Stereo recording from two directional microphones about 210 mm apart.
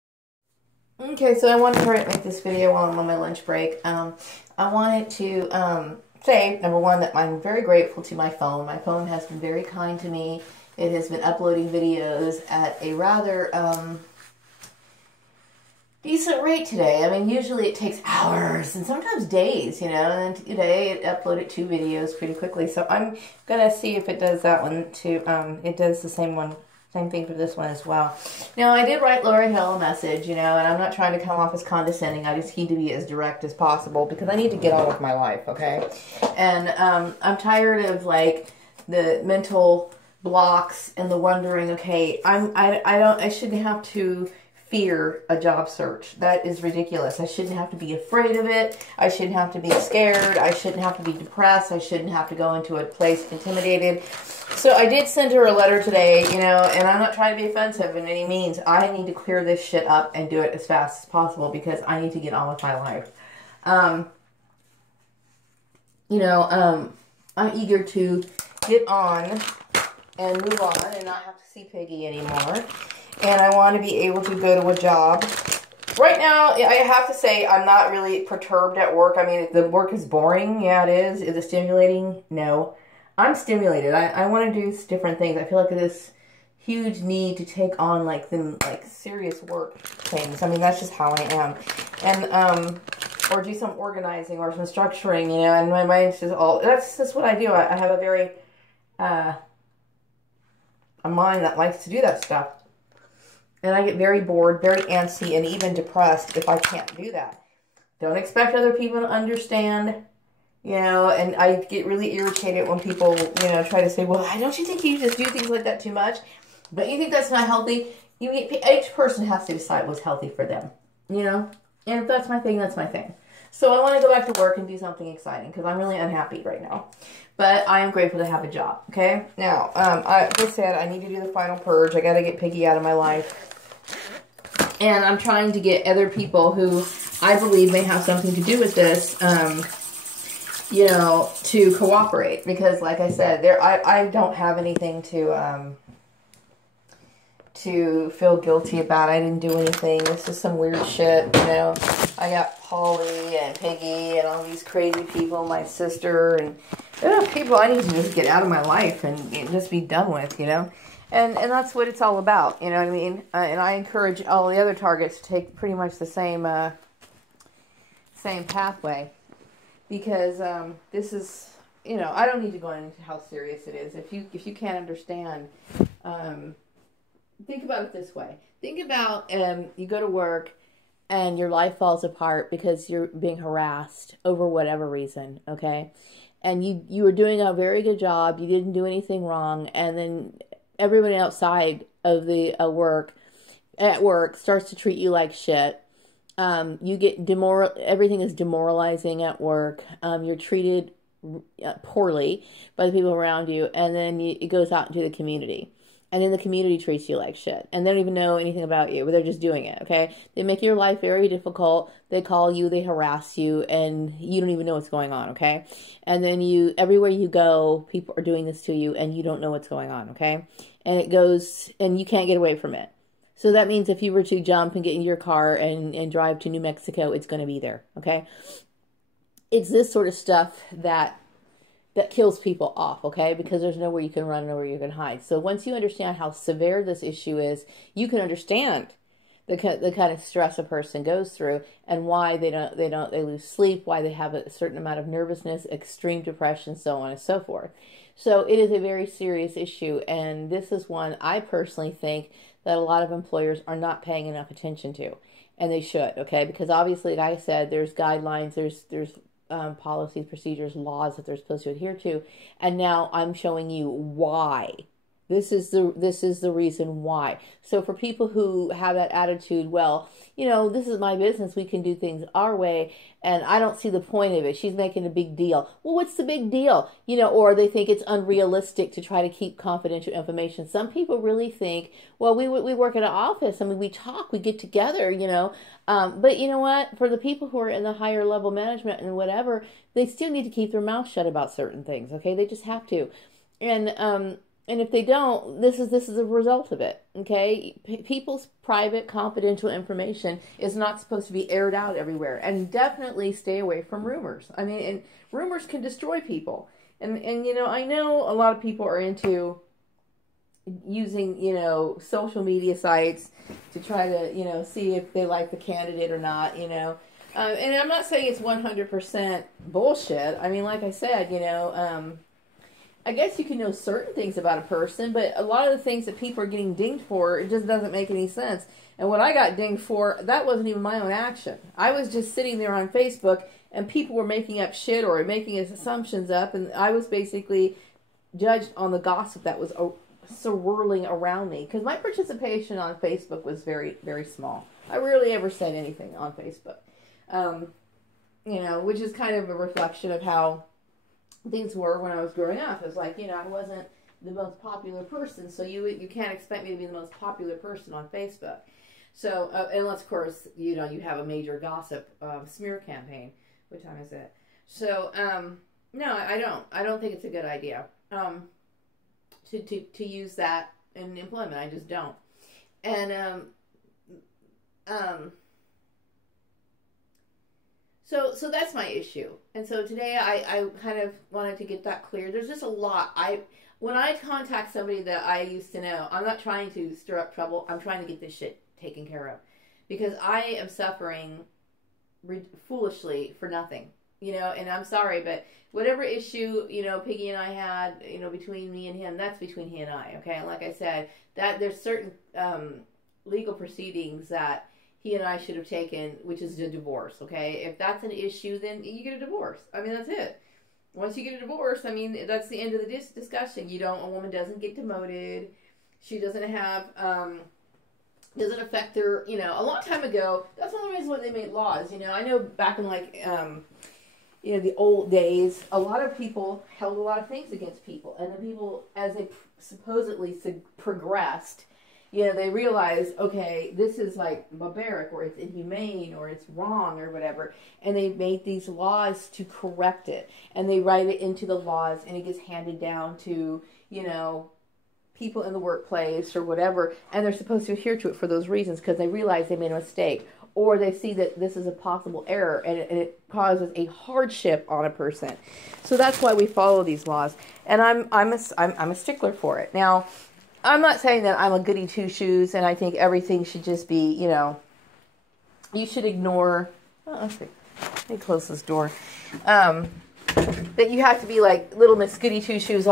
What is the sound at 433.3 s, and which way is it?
Speech, 35° left (ahead or behind).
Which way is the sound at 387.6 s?
40° left (ahead or behind).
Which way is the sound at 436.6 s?
45° left (ahead or behind).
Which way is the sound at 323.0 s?
25° left (ahead or behind).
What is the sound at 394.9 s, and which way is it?
Speech, 40° left (ahead or behind).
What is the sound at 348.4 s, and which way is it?
A woman's voice, 40° left (ahead or behind).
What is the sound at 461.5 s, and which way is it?
A woman's voice, 10° right (ahead or behind).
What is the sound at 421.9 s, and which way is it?
Speech, 35° left (ahead or behind).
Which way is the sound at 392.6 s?
40° left (ahead or behind).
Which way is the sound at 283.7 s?
25° left (ahead or behind).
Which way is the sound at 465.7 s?
20° left (ahead or behind).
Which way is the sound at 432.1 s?
10° left (ahead or behind).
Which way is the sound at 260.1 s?
25° left (ahead or behind).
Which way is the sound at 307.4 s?
20° left (ahead or behind).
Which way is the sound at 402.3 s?
40° left (ahead or behind).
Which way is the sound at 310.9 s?
25° left (ahead or behind).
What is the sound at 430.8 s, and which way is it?
Speech, 10° right (ahead or behind).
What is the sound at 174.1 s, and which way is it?
A woman's voice, centre (ahead or behind).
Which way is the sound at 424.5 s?
35° left (ahead or behind).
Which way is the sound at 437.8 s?
35° left (ahead or behind).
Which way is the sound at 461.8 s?
10° left (ahead or behind).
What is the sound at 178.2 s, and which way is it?
A woman's voice, 30° left (ahead or behind).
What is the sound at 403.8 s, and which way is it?
Speech, 40° left (ahead or behind).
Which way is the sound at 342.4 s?
15° left (ahead or behind).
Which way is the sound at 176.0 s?
30° left (ahead or behind).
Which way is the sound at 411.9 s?
40° left (ahead or behind).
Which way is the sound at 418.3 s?
35° left (ahead or behind).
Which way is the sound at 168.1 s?
10° right (ahead or behind).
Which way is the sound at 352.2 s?
15° left (ahead or behind).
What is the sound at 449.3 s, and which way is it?
Speech, centre (ahead or behind).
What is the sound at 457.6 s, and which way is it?
Speech, 10° left (ahead or behind).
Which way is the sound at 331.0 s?
20° left (ahead or behind).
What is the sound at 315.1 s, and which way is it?
Speech, 30° left (ahead or behind).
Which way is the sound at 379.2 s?
40° left (ahead or behind).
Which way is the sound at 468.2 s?
10° left (ahead or behind).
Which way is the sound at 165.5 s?
15° right (ahead or behind).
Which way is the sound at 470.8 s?
10° left (ahead or behind).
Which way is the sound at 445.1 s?
15° left (ahead or behind).